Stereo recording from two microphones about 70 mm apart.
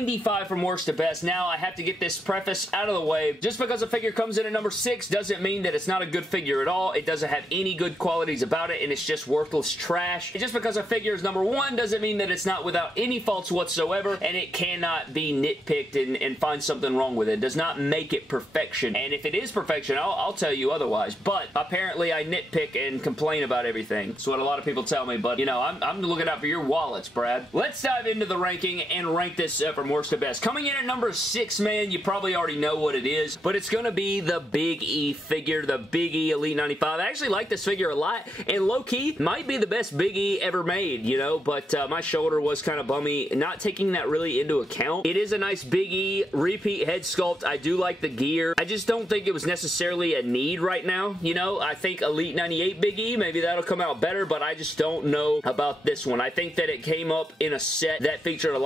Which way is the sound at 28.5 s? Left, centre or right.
Centre.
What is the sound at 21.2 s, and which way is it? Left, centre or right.
Speech, left.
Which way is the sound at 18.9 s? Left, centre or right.
Centre.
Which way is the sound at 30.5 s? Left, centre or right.
Centre.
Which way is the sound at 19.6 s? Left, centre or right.
Centre.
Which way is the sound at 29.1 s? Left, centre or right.
Centre.